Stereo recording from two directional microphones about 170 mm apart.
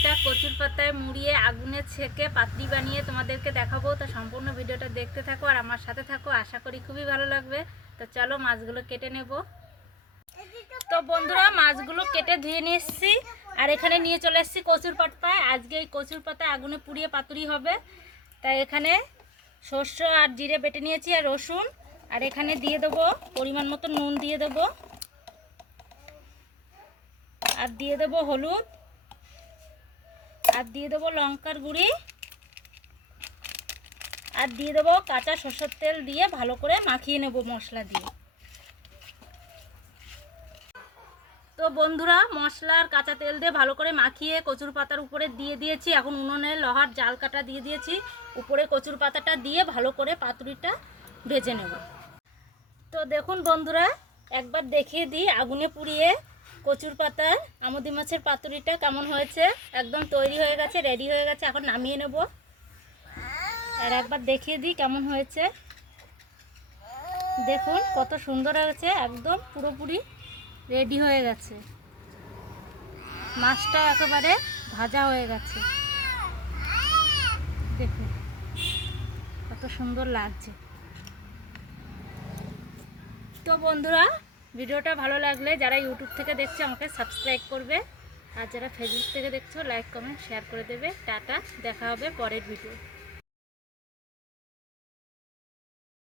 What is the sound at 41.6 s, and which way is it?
Speech, 25° right (ahead or behind).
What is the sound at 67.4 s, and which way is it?
A woman's voice, 55° right (ahead or behind).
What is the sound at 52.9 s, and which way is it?
Speech, 10° right (ahead or behind).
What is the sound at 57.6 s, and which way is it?
A woman's voice, 45° right (ahead or behind).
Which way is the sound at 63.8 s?
45° right (ahead or behind).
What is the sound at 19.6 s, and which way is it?
A woman's voice, 40° right (ahead or behind).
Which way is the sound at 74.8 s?
65° right (ahead or behind).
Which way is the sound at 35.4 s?
40° right (ahead or behind).